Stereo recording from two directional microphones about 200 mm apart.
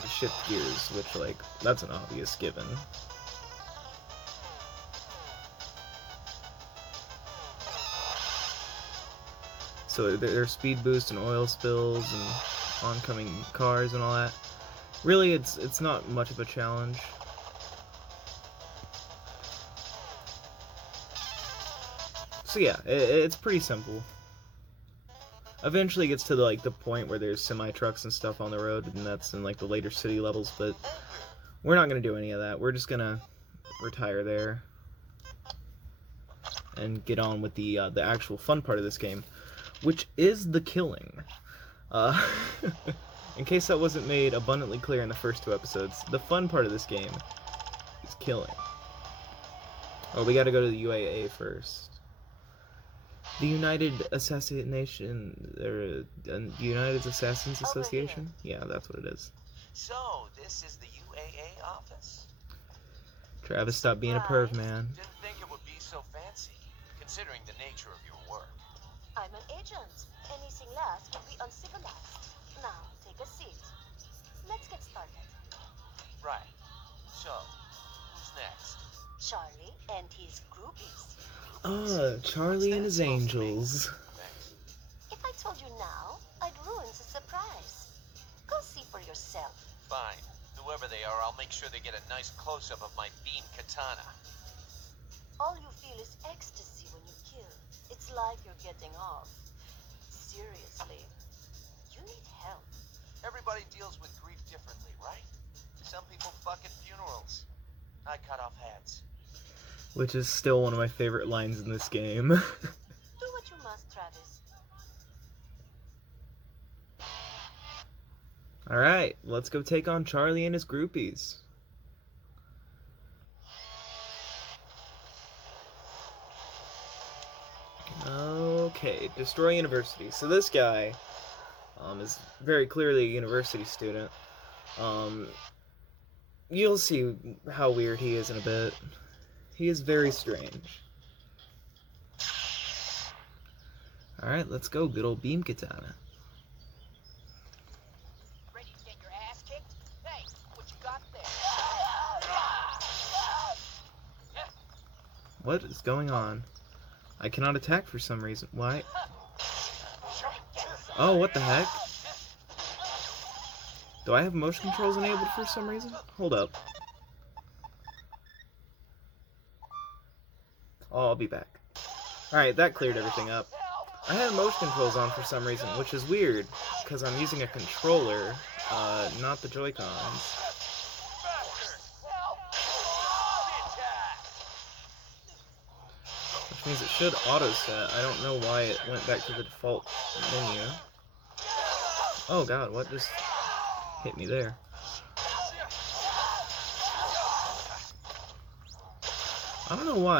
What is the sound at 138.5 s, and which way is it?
Speech, 30° right (ahead or behind).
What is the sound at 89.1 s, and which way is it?
Speech, 30° right (ahead or behind).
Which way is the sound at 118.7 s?
15° right (ahead or behind).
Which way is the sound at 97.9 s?
30° right (ahead or behind).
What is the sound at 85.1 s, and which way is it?
Music, 30° right (ahead or behind).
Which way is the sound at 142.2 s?
30° right (ahead or behind).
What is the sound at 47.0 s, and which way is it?
Music, 30° right (ahead or behind).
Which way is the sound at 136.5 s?
20° right (ahead or behind).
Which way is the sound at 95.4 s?
30° right (ahead or behind).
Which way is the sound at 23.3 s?
30° right (ahead or behind).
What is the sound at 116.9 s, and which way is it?
Music, 30° right (ahead or behind).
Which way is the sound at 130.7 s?
25° right (ahead or behind).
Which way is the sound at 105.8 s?
30° right (ahead or behind).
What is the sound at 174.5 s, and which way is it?
Speech, 30° right (ahead or behind).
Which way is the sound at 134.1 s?
30° right (ahead or behind).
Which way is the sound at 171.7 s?
30° right (ahead or behind).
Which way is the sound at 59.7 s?
30° right (ahead or behind).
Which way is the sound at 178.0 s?
30° right (ahead or behind).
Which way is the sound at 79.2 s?
30° right (ahead or behind).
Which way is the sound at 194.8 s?
30° right (ahead or behind).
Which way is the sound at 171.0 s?
15° right (ahead or behind).